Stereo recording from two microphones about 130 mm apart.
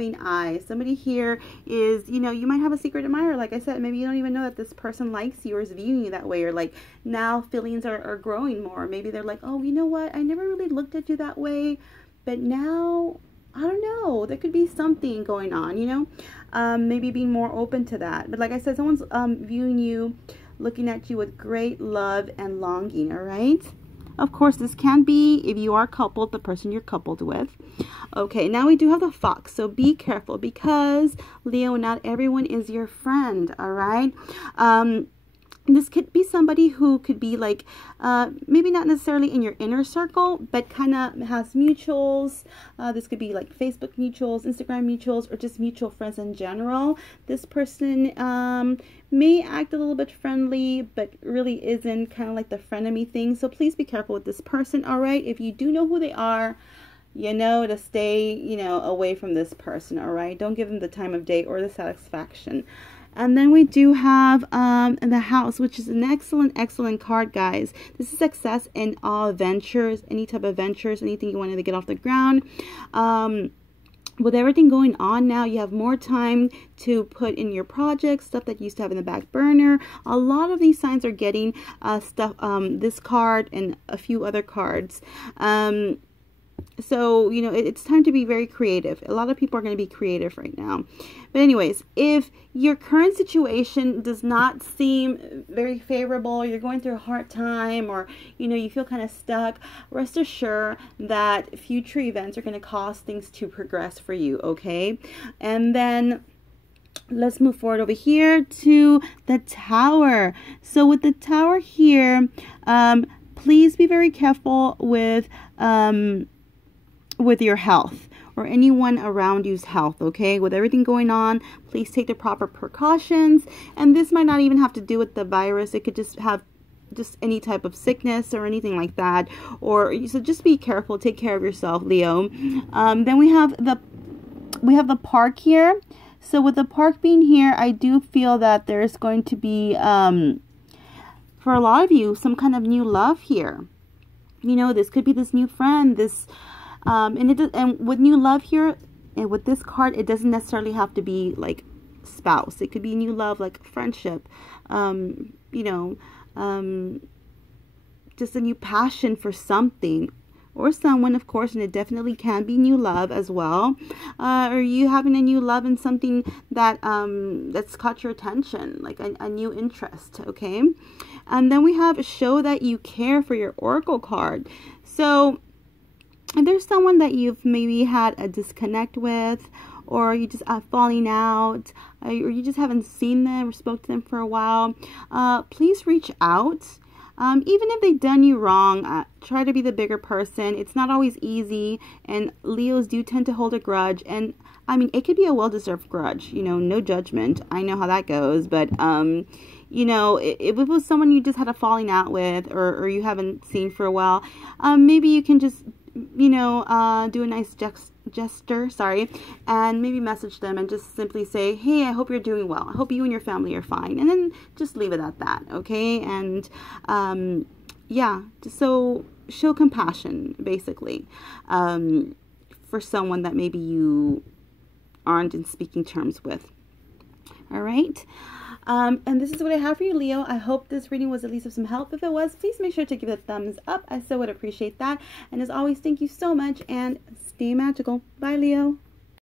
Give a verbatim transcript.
eyes. Somebody here is, you know, you might have a secret admirer. Like I said, maybe you don't even know that this person likes you or is viewing you that way, or like now feelings are, are growing more. Maybe they're like, oh, you know what, I never really looked at you that way, but now I don't know, there could be something going on, you know, um, maybe being more open to that. But like I said, someone's um, viewing you, looking at you with great love and longing. All right. Of course, this can be, if you are coupled, the person you're coupled with. Okay, now we do have the fox. So be careful, because, Leo, not everyone is your friend, all right? Um, this could be somebody who could be like, uh, maybe not necessarily in your inner circle, but kind of has mutuals. Uh, this could be like Facebook mutuals, Instagram mutuals, or just mutual friends in general. This person um, may act a little bit friendly, but really isn't, kind of like the frenemy thing. So please be careful with this person, all right? If you do know who they are, you know to stay, you know, away from this person, all right? Don't give them the time of day or the satisfaction. And then we do have um, the house, which is an excellent, excellent card, guys. This is success in all ventures, any type of ventures, anything you wanted to get off the ground. Um, with everything going on now, you have more time to put in your projects, stuff that you used to have in the back burner. A lot of these signs are getting uh, stuff, um, this card and a few other cards. Um, So, you know, it's time to be very creative. A lot of people are going to be creative right now. But anyways, if your current situation does not seem very favorable, you're going through a hard time, or, you know, you feel kind of stuck, rest assured that future events are going to cause things to progress for you, okay? And then let's move forward over here to the Tower. So with the Tower here, um, please be very careful with... Um, with your health or anyone around you's health, okay? With everything going on, please take the proper precautions. And this might not even have to do with the virus. It could just have just any type of sickness or anything like that. Or so just be careful. Take care of yourself, Leo. Um, then we have the we have the park here. So with the park being here, I do feel that there's going to be um, for a lot of you some kind of new love here. You know, this could be this new friend, this. Um, and it and with new love here, and with this card, it doesn't necessarily have to be like spouse. It could be new love, like friendship, um, you know, um, just a new passion for something or someone, of course, and it definitely can be new love as well. Uh, or you having a new love in something that um, that's caught your attention, like a, a new interest, okay? And then we have show that you care for your Oracle card. So... and there's someone that you've maybe had a disconnect with, or you just are falling out, or you just haven't seen them or spoke to them for a while. Uh, please reach out. Um, even if they've done you wrong, uh, try to be the bigger person. It's not always easy, and Leos do tend to hold a grudge. And I mean, it could be a well-deserved grudge, you know, no judgment. I know how that goes, but um, you know, if it was someone you just had a falling out with, or, or you haven't seen for a while, um, maybe you can just, you know, uh, do a nice gest gesture, sorry, and maybe message them and just simply say, hey, I hope you're doing well. I hope you and your family are fine. And then just leave it at that, okay? And, um, yeah, just so show compassion, basically, um, for someone that maybe you aren't in speaking terms with. All right? Um, and this is what I have for you, Leo. I hope this reading was at least of some help. If it was, please make sure to give it a thumbs up. I so would appreciate that. And as always, thank you so much and stay magical. Bye, Leo.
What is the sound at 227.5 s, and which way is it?
Speech, 5° right (ahead or behind).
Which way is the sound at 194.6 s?
Centre (ahead or behind).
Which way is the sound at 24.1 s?
10° left (ahead or behind).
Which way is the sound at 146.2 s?
Centre (ahead or behind).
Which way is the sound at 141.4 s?
Centre (ahead or behind).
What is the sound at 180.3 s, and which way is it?
Speech, 10° right (ahead or behind).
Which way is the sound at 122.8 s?
10° right (ahead or behind).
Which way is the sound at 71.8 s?
Centre (ahead or behind).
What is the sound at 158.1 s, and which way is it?
Speech, 5° left (ahead or behind).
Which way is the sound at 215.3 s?
5° left (ahead or behind).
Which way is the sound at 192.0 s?
10° right (ahead or behind).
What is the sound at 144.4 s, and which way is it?
Speech, centre (ahead or behind).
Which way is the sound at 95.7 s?
Centre (ahead or behind).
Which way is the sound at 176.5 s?
75° right (ahead or behind).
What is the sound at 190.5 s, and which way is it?
Speech, 5° right (ahead or behind).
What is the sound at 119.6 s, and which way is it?
A woman's voice, 5° left (ahead or behind).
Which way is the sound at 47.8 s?
Centre (ahead or behind).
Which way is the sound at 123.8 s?
Centre (ahead or behind).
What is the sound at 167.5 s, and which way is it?
Speech, centre (ahead or behind).